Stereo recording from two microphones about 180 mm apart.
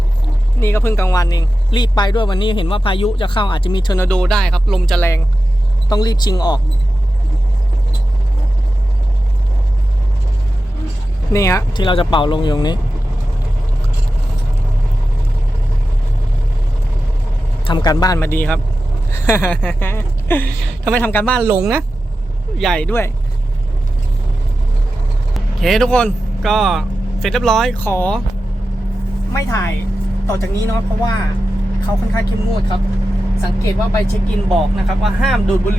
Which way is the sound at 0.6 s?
15° left (ahead or behind).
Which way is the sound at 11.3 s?
15° left (ahead or behind).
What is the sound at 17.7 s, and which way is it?
Speech, 25° left (ahead or behind).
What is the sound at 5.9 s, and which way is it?
Speech, 20° left (ahead or behind).